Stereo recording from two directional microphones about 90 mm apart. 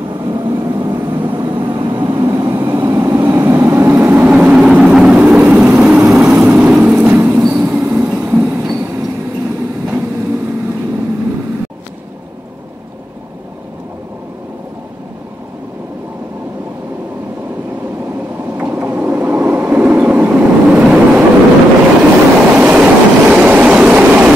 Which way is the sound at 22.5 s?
20° right (ahead or behind).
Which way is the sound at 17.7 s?
25° right (ahead or behind).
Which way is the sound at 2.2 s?
45° right (ahead or behind).